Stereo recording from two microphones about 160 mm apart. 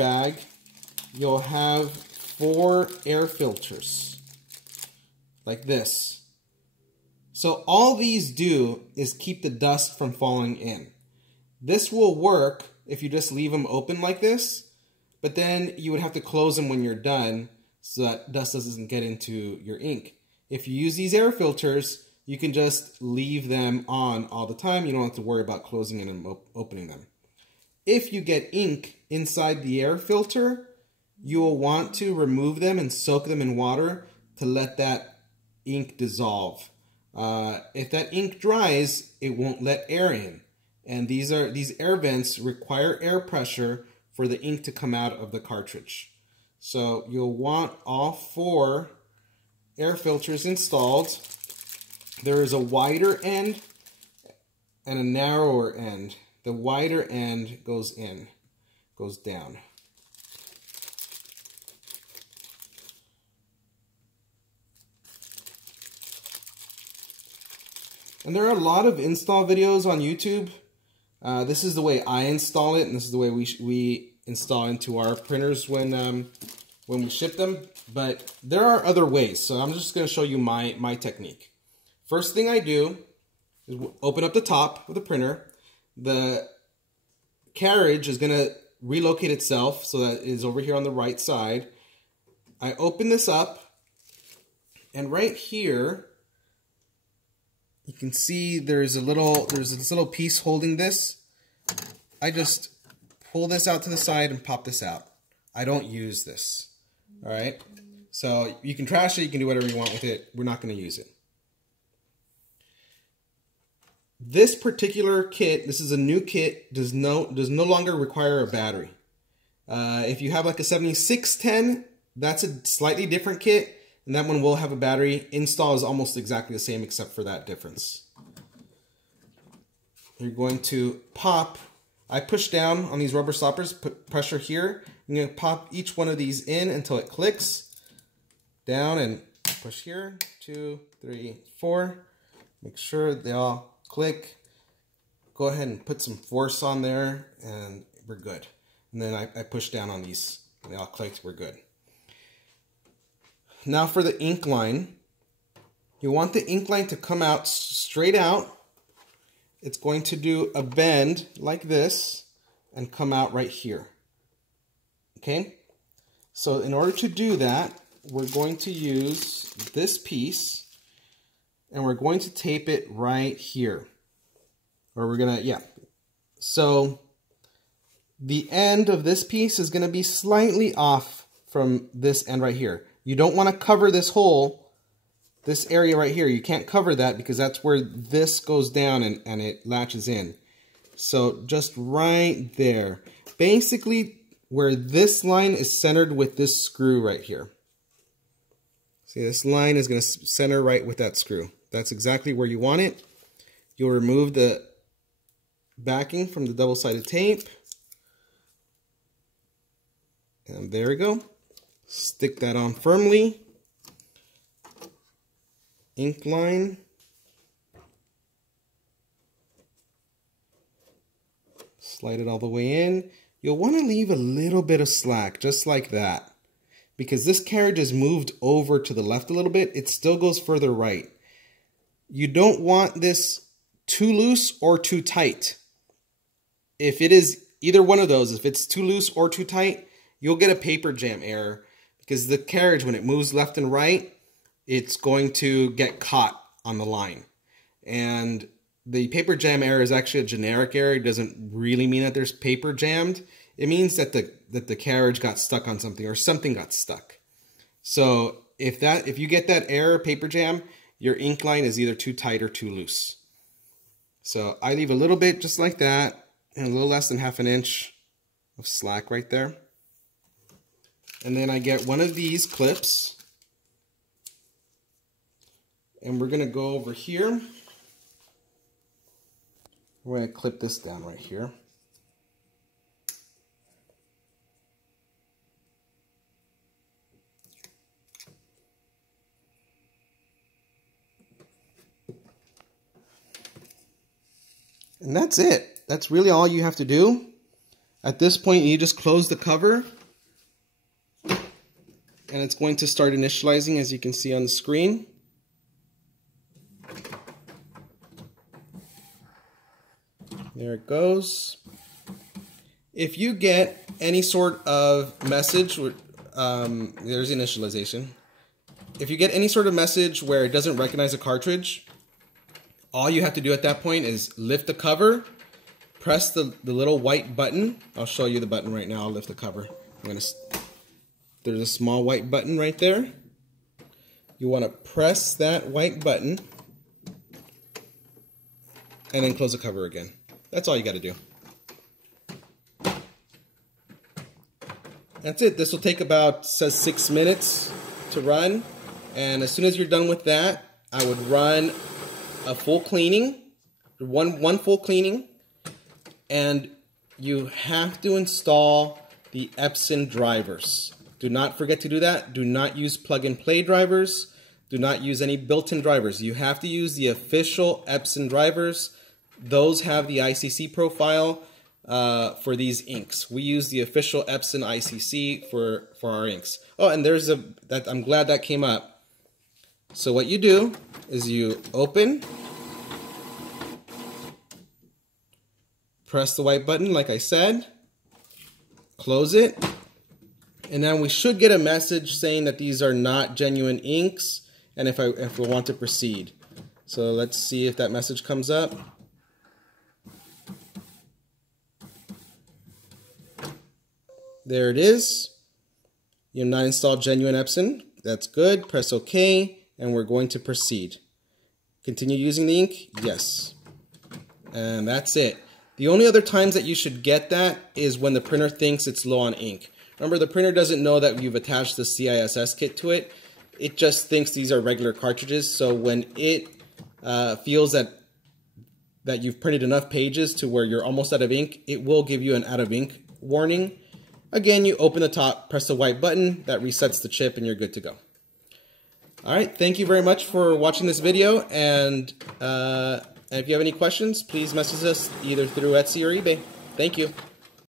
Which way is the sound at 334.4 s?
40° right (ahead or behind).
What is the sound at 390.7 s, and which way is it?
Speech, 35° right (ahead or behind).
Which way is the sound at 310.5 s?
35° right (ahead or behind).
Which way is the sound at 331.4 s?
55° right (ahead or behind).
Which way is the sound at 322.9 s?
40° right (ahead or behind).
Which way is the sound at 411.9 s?
35° right (ahead or behind).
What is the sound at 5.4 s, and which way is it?
Speech, 55° right (ahead or behind).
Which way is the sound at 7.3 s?
50° right (ahead or behind).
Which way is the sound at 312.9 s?
45° right (ahead or behind).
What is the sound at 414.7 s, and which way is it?
A man's voice, 35° right (ahead or behind).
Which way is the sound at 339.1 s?
50° right (ahead or behind).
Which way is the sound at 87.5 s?
50° right (ahead or behind).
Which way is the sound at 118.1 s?
50° right (ahead or behind).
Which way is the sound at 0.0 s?
45° right (ahead or behind).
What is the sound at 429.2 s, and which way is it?
Speech, 30° right (ahead or behind).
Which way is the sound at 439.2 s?
40° right (ahead or behind).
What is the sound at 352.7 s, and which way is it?
Speech, 35° right (ahead or behind).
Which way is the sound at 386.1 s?
40° right (ahead or behind).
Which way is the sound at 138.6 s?
35° right (ahead or behind).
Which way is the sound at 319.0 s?
45° right (ahead or behind).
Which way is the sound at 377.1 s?
40° right (ahead or behind).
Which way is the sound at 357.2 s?
35° right (ahead or behind).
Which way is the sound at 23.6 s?
55° right (ahead or behind).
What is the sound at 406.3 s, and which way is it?
Speech, 35° right (ahead or behind).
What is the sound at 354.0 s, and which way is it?
Speech, 35° right (ahead or behind).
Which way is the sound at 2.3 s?
35° right (ahead or behind).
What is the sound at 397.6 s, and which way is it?
Speech, 30° right (ahead or behind).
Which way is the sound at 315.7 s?
45° right (ahead or behind).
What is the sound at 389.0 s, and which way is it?
Speech, 35° right (ahead or behind).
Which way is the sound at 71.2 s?
45° right (ahead or behind).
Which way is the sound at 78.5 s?
40° right (ahead or behind).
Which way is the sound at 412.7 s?
Centre (ahead or behind).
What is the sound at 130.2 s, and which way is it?
Speech, 45° right (ahead or behind).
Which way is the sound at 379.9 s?
35° right (ahead or behind).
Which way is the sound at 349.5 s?
40° right (ahead or behind).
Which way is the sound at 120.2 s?
45° right (ahead or behind).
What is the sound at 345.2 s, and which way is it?
Speech, 45° right (ahead or behind).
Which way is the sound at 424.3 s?
35° right (ahead or behind).